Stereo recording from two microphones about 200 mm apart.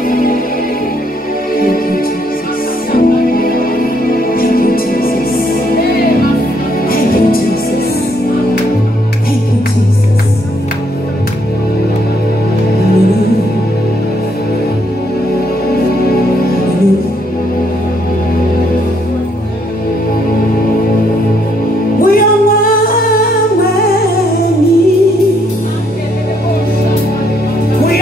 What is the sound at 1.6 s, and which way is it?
Music, 45° left (ahead or behind).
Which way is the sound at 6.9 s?
45° left (ahead or behind).